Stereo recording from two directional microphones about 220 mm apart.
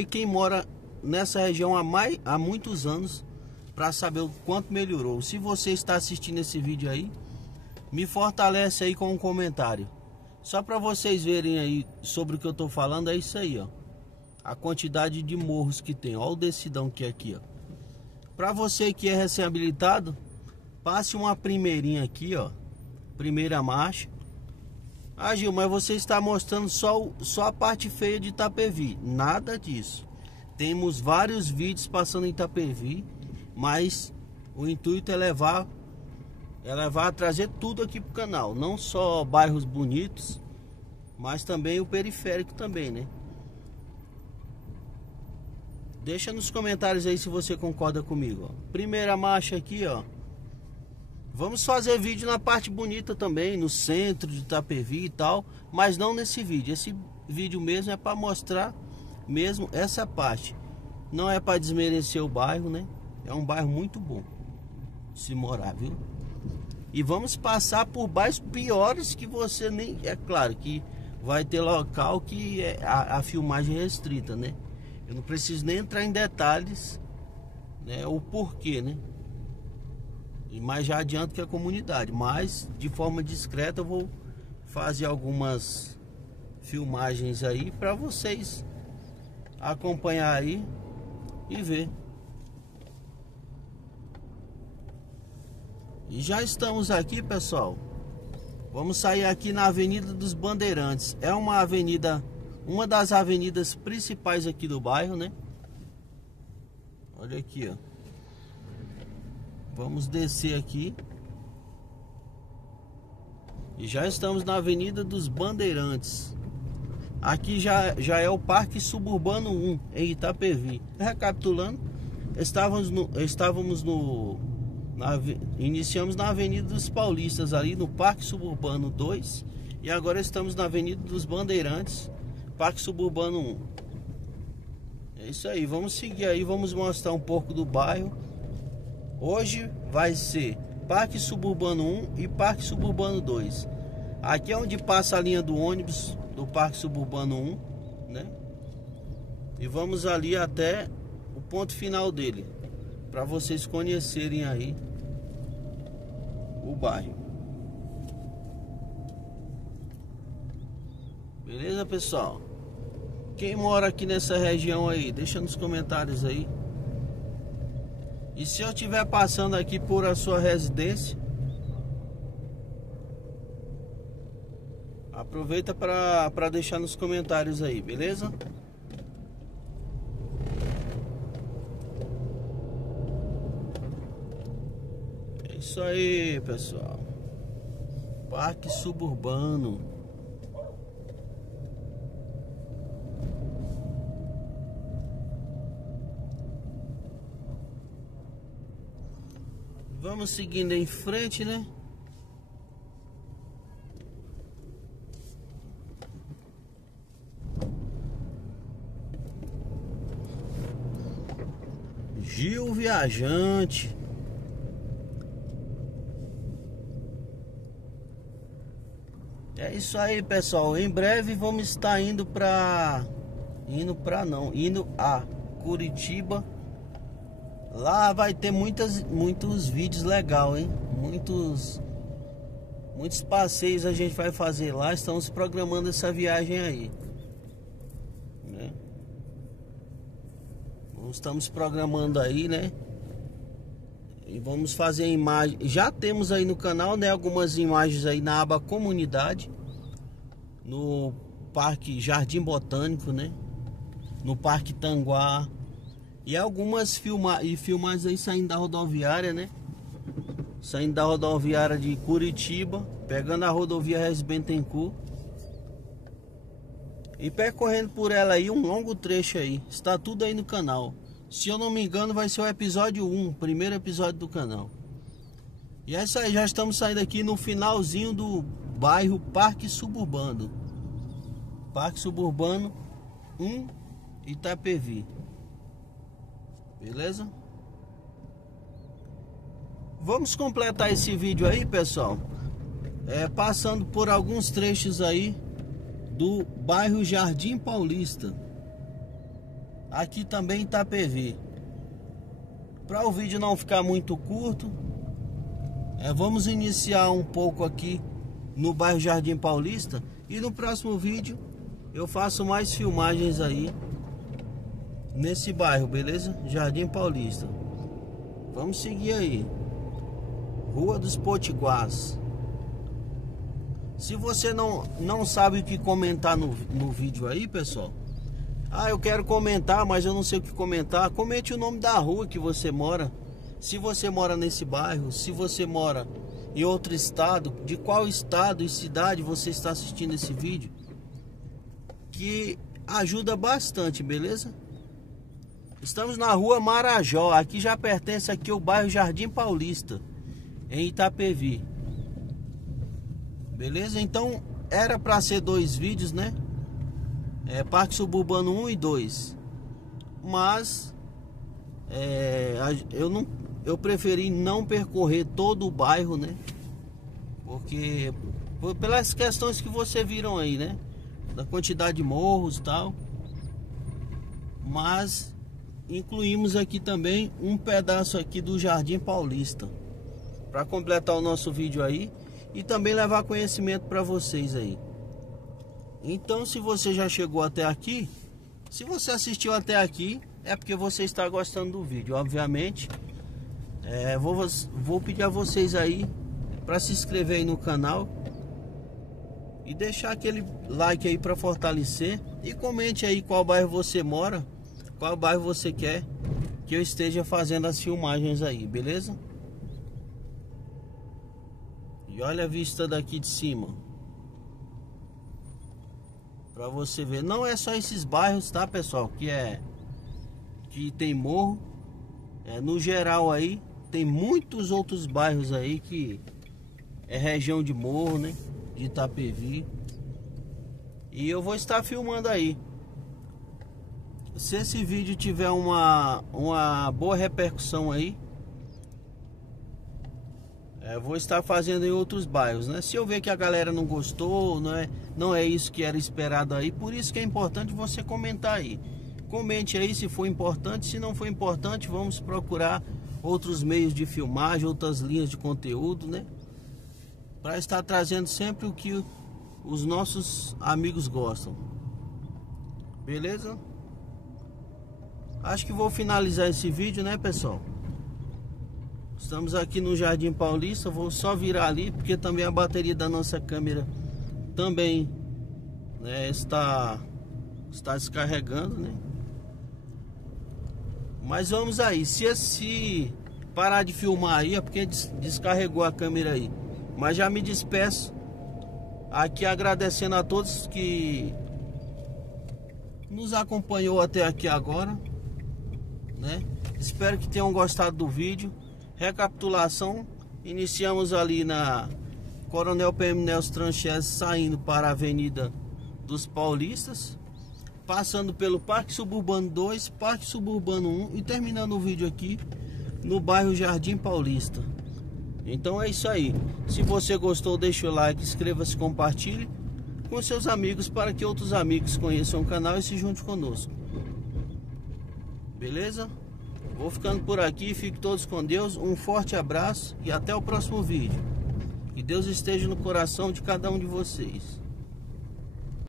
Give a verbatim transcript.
E quem mora nessa região há, mais, há muitos anos para saber o quanto melhorou. Se você está assistindo esse vídeo aí, me fortalece aí com um comentário. Só para vocês verem aí sobre o que eu tô falando, é isso aí, ó. A quantidade de morros que tem, ó, o decidão que é aqui, ó. Para você que é recém-habilitado, passe uma primeirinha aqui, ó. Primeira marcha. Ah, Gil, mas você está mostrando só, só a parte feia de Itapevi. Nada disso. Temos vários vídeos passando em Itapevi, mas o intuito é levar, é levar a trazer tudo aqui pro canal. Não só bairros bonitos, mas também o periférico também, né? Deixa nos comentários aí se você concorda comigo, ó. Primeira marcha aqui, ó. Vamos fazer vídeo na parte bonita também, no centro de Itapevi e tal, mas não nesse vídeo. Esse vídeo mesmo é para mostrar mesmo essa parte. Não é para desmerecer o bairro, né? É um bairro muito bom se morar, viu? E vamos passar por bairros piores que você nem... É claro que vai ter local que é a, a filmagem é restrita, né? Eu não preciso nem entrar em detalhes, né? O porquê, né? Mas já adianto que é a comunidade. Mas de forma discreta eu vou fazer algumas filmagens aí para vocês acompanhar aí e ver. E já estamos aqui, pessoal. Vamos sair aqui na Avenida dos Bandeirantes. É uma avenida, uma das avenidas principais aqui do bairro, né? Olha aqui, ó. Vamos descer aqui. E já estamos na Avenida dos Bandeirantes. Aqui já, já é o Parque Suburbano um, em Itapevi. Recapitulando, estávamos no... Estávamos no na, iniciamos na Avenida dos Paulistas, ali no Parque Suburbano dois. E agora estamos na Avenida dos Bandeirantes, Parque Suburbano um. É isso aí, vamos seguir aí, vamos mostrar um pouco do bairro. Hoje vai ser Parque Suburbano um e Parque Suburbano dois. Aqui é onde passa a linha do ônibus do Parque Suburbano um, né? E vamos ali até o ponto final dele, para vocês conhecerem aí o bairro. Beleza, pessoal? Quem mora aqui nessa região aí, deixa nos comentários aí. E se eu estiver passando aqui por a sua residência, aproveita para para deixar nos comentários aí, beleza? É isso aí, pessoal. Parque Suburbano. Vamos seguindo em frente, né? Gil Viajante. É isso aí, pessoal. Em breve vamos estar indo para indo para não, indo a Curitiba. Lá vai ter muitas, muitos vídeos legais, hein? Muitos, muitos passeios a gente vai fazer lá. Estamos programando essa viagem aí, né? Estamos programando aí, né? E vamos fazer imagem. Já temos aí no canal, né? Algumas imagens aí na aba comunidade, no Parque Jardim Botânico, né? No Parque Tanguá. E algumas filma e filmagens aí saindo da rodoviária, né? Saindo da rodoviária de Curitiba, pegando a rodovia Regis Bittencourt e percorrendo por ela aí um longo trecho aí. Está tudo aí no canal. Se eu não me engano, vai ser o episódio um, o primeiro episódio do canal. E é isso aí, já estamos saindo aqui no finalzinho do bairro Parque Suburbano. Parque Suburbano um, Itapevi. Beleza? Vamos completar esse vídeo aí, pessoal, é, passando por alguns trechos aí do bairro Jardim Paulista, aqui também em Itapevi. Para o vídeo não ficar muito curto, é, vamos iniciar um pouco aqui no bairro Jardim Paulista, e no próximo vídeo eu faço mais filmagens aí nesse bairro, beleza? Jardim Paulista. Vamos seguir aí. Rua dos Potiguars. Se você não, não sabe o que comentar no, no vídeo aí, pessoal, ah, eu quero comentar, mas eu não sei o que comentar, comente o nome da rua que você mora. Se você mora nesse bairro, se você mora em outro estado, de qual estado e cidade você está assistindo esse vídeo, que ajuda bastante, beleza? Estamos na rua Marajó, aqui já pertence aqui ao bairro Jardim Paulista, em Itapevi. Beleza? Então era para ser dois vídeos, né? É, Parque Suburbano um e dois. Mas é, eu, não, eu preferi não percorrer todo o bairro, né? Porque pelas questões que você viram aí, né? Da quantidade de morros e tal. Mas incluímos aqui também um pedaço aqui do Jardim Paulista, para completar o nosso vídeo aí e também levar conhecimento para vocês aí. Então, se você já chegou até aqui, se você assistiu até aqui, é porque você está gostando do vídeo, obviamente. É, vou, vou pedir a vocês aí para se inscrever aí no canal e deixar aquele like aí para fortalecer, e comente aí qual bairro você mora, qual bairro você quer que eu esteja fazendo as filmagens aí, beleza? E olha a vista daqui de cima, pra você ver. Não é só esses bairros, tá, pessoal, que é que tem morro. É, no geral aí tem muitos outros bairros aí que é região de morro, né, de Itapevi. E eu vou estar filmando aí. Se esse vídeo tiver uma uma boa repercussão aí, É, vou estar fazendo em outros bairros, né? Se eu ver que a galera não gostou, não é, não é isso que era esperado aí, por isso que é importante você comentar aí. Comente aí se foi importante, se não foi importante, vamos procurar outros meios de filmagem, outras linhas de conteúdo, né? Para estar trazendo sempre o que os nossos amigos gostam. Beleza? Acho que vou finalizar esse vídeo, né, pessoal? Estamos aqui no Jardim Paulista. Vou só virar ali, porque também a bateria da nossa câmera também, né, está, está descarregando, né? Mas vamos aí. Se esse parar de filmar aí, é porque des descarregou a câmera aí. Mas já me despeço aqui agradecendo a todos que nos acompanhou até aqui agora, né? Espero que tenham gostado do vídeo. Recapitulação: iniciamos ali na Coronel P M Nelson Tranches, saindo para a Avenida dos Paulistas, passando pelo Parque Suburbano dois, Parque Suburbano um e terminando o vídeo aqui no bairro Jardim Paulista. Então é isso aí. Se você gostou, deixa o like, inscreva-se, compartilhe com seus amigos para que outros amigos conheçam o canal e se junte conosco. Beleza? Vou ficando por aqui, fiquem todos com Deus, um forte abraço e até o próximo vídeo. Que Deus esteja no coração de cada um de vocês.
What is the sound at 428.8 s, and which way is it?
Speech, 20° left (ahead or behind).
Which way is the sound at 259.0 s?
5° left (ahead or behind).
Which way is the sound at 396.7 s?
20° left (ahead or behind).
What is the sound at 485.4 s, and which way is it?
Speech, 5° left (ahead or behind).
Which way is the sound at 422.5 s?
10° left (ahead or behind).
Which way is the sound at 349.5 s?
10° left (ahead or behind).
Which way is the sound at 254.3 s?
20° left (ahead or behind).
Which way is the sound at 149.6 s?
Centre (ahead or behind).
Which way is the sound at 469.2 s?
15° left (ahead or behind).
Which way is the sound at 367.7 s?
15° left (ahead or behind).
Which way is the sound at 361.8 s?
10° left (ahead or behind).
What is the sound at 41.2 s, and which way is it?
A man's voice, 10° left (ahead or behind).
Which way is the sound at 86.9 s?
5° left (ahead or behind).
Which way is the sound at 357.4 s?
20° left (ahead or behind).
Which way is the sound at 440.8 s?
5° left (ahead or behind).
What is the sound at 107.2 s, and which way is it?
A man's voice, 10° left (ahead or behind).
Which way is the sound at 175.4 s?
5° left (ahead or behind).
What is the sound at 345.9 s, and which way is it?
Speech, 10° left (ahead or behind).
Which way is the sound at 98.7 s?
15° left (ahead or behind).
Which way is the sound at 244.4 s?
30° left (ahead or behind).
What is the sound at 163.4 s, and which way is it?
Speech, centre (ahead or behind).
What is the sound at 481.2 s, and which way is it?
A man's voice, 10° left (ahead or behind).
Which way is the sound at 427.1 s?
Centre (ahead or behind).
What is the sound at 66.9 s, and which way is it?
Speech, centre (ahead or behind).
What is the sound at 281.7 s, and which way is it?
A man's voice, 15° left (ahead or behind).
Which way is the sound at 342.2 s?
15° left (ahead or behind).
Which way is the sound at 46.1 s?
5° left (ahead or behind).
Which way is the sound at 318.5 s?
20° left (ahead or behind).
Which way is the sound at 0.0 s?
10° left (ahead or behind).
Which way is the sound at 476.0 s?
10° left (ahead or behind).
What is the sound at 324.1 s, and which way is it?
A man's voice, 15° left (ahead or behind).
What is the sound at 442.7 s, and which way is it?
Speech, 5° left (ahead or behind).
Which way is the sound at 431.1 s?
Centre (ahead or behind).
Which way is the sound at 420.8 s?
5° left (ahead or behind).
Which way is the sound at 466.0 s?
10° left (ahead or behind).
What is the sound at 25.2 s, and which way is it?
A man's voice, 5° left (ahead or behind).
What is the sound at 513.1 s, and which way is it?
Speech, 10° left (ahead or behind).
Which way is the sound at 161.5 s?
Centre (ahead or behind).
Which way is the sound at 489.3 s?
5° left (ahead or behind).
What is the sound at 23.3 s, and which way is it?
A man's voice, 5° left (ahead or behind).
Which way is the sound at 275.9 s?
15° left (ahead or behind).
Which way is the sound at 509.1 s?
15° left (ahead or behind).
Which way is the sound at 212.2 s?
15° left (ahead or behind).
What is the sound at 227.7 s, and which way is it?
Speech, 15° left (ahead or behind).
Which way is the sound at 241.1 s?
10° left (ahead or behind).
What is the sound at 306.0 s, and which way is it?
A man's voice, 20° left (ahead or behind).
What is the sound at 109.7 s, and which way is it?
A man's voice, 15° left (ahead or behind).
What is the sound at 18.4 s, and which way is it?
Speech, 15° left (ahead or behind).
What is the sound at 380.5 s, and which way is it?
A man's voice, centre (ahead or behind).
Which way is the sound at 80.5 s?
10° left (ahead or behind).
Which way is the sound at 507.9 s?
20° left (ahead or behind).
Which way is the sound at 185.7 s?
Centre (ahead or behind).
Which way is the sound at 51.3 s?
10° left (ahead or behind).